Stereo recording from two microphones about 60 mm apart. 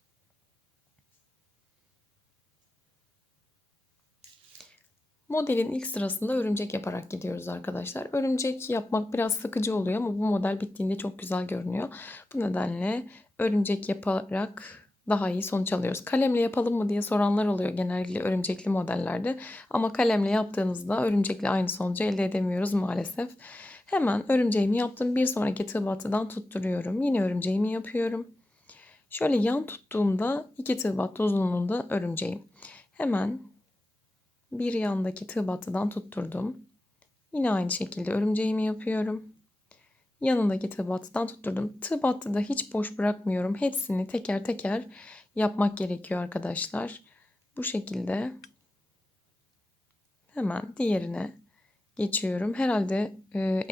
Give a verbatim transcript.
Modelin ilk sırasında örümcek yaparak gidiyoruz arkadaşlar. Örümcek yapmak biraz sıkıcı oluyor ama bu model bittiğinde çok güzel görünüyor. Bu nedenle örümcek yaparak daha iyi sonuç alıyoruz. Kalemle yapalım mı diye soranlar oluyor genellikle örümcekli modellerde. Ama kalemle yaptığınızda örümcekle aynı sonucu elde edemiyoruz maalesef. Hemen örümceğimi yaptım. Bir sonraki tığ battıdan tutturuyorum. Yine örümceğimi yapıyorum. Şöyle yan tuttuğumda iki tığ battı uzunluğunda örümceğim. Hemen bir yandaki tığ battıdan tutturdum. Yine aynı şekilde örümceğimi yapıyorum. Yanındaki tığ battıdan tutturdum. Tığ battıda hiç boş bırakmıyorum. Hepsini teker teker yapmak gerekiyor arkadaşlar. Bu şekilde hemen diğerine geçiyorum. Herhalde e,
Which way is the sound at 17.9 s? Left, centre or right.
Left.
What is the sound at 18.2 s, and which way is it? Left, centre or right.
A woman's voice, left.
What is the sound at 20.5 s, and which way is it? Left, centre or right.
A woman's voice, left.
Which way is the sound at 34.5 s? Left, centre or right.
Left.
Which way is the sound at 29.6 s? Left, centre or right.
Left.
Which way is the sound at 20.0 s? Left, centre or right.
Centre.